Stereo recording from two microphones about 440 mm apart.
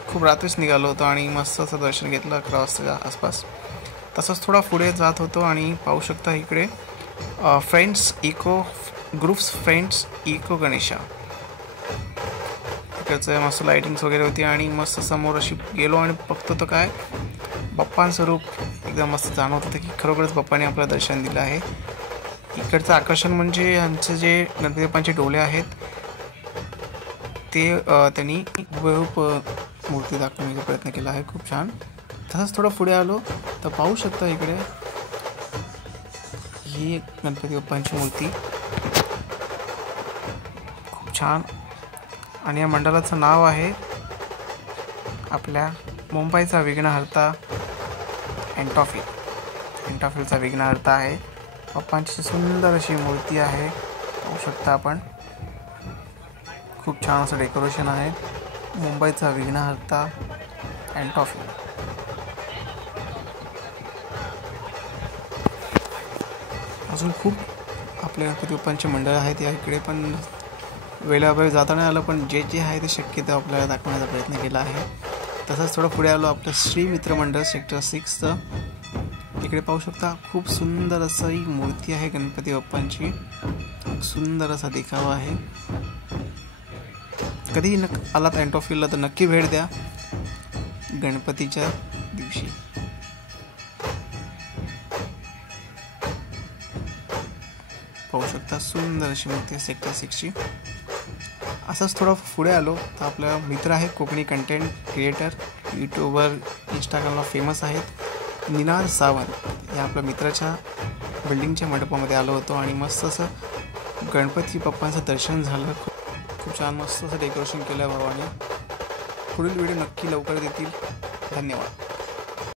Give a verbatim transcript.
खूप रात्रीच निघालो होतो आणि मस्त असं दर्शन घेतलं अकरा वाजताच्या आसपास. तसंच थोडा पुढे जात होतो आणि पाहू शकता इकडे friends eco groups friends eco Ganesha इकडचं मस्त लाइटिंग्स वगैरे होती आणि मस्त समोर अशी गेलो आणि बघतो तर काय बाप्पांचं रूप एकदम मस्त जाणवत होतं की खरोखरच बाप्पाने आपल्याला दर्शन दिलं आहे. इकडचं आकर्षण म्हणजे आमचे जे गणपती बाप्पांचे डोळे आहेत ते त्यांनी हुबेहूब मूर्ती दाखवण्याचा प्रयत्न केला आहे. खूप छान. तसंच थोडं पुढे आलो तर पाहू शकता इकडे ही गणपती बाप्पांची मूर्ती खूप छान. आणि या मंडळाचं नाव आहे आपल्या मुंबईचा विघ्नहर्ता एंटॉफिल. एंटॉफिलचा विघ्नहर्ता आहे. बाप्पांची सुंदर अशी मूर्ती आहे पाहू शकता आपण. खूप छान असं डेकोरेशन आहे. मुंबईचा विघ्नहर्ता एंटॉफिल. अजून खूप आपल्या गणपती बाप्पांची मंडळं आहेत या इकडे पण वेळेवर जाता नाही आलं पण जे जे आहे ते शक्य ते आपल्याला दाखवण्याचा प्रयत्न केला आहे. तसंच थोडं पुढे आलो आपलं श्री मित्र मंडळ सेक्टर सिक्सचं. इकडे पाहू शकता खूप सुंदर असं ही मूर्ती आहे गणपती बाप्पांची. सुंदर असा देखावा आहे. कधी नक आलात एंटॉफिलला तर नक्की भेट द्या गणपतीच्या दिवशी. पाहू शकता सुंदर अशी मूर्ती सेक्टर सिक्सची. असंच थोडं पुढे आलो तर आपला मित्र आहे कोकणी कंटेंट क्रिएटर यूट्यूबवर इंस्टाग्रामला फेमस आहेत निनाद सावंत. या आपल्या मित्राच्या बिल्डिंगच्या मंडपामध्ये आलो होतो आणि मस्त असं गणपती बाप्पांचं दर्शन झालं. खूप छान मस्त असं डेकोरेशन केलं भावाने. पुढील व्हिडिओ नक्की लवकर देतील. धन्यवाद.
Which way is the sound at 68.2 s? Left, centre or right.
Right.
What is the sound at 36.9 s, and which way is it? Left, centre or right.
Speech, right.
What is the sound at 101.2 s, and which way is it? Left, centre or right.
Train, right.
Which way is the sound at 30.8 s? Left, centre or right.
Right.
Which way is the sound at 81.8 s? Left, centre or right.
Right.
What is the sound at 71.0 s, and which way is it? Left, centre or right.
Speech, right.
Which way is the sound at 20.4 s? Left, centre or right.
Right.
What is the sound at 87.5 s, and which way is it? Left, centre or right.
Speech, right.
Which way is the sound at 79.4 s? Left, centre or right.
Right.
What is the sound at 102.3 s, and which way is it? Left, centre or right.
Speech, right.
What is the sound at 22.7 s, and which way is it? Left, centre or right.
Speech, right.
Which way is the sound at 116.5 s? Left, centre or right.
Right.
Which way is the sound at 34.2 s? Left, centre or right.
Right.